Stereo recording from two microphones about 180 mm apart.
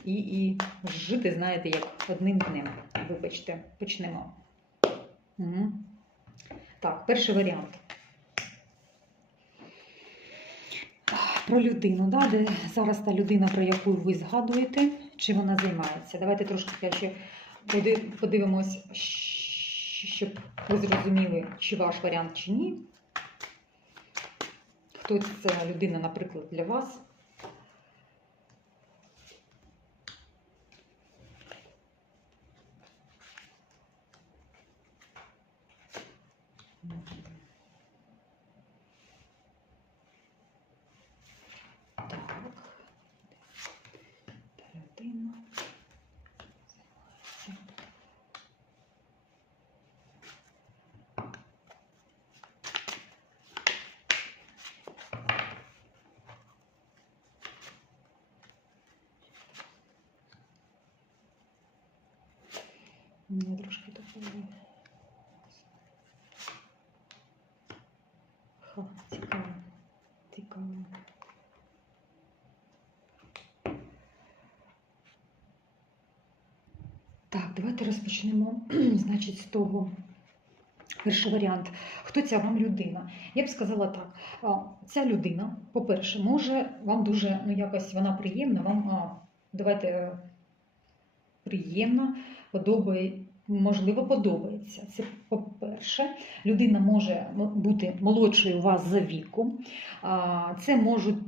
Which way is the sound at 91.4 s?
50° right (ahead or behind).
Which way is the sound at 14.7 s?
65° right (ahead or behind).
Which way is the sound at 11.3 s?
70° right (ahead or behind).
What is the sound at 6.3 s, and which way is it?
Speech, 55° right (ahead or behind).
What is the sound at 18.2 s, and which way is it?
Speech, 55° right (ahead or behind).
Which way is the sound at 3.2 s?
60° right (ahead or behind).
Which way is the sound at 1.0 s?
60° right (ahead or behind).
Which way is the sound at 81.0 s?
60° right (ahead or behind).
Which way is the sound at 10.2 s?
70° right (ahead or behind).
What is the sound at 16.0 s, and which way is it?
Speech, 55° right (ahead or behind).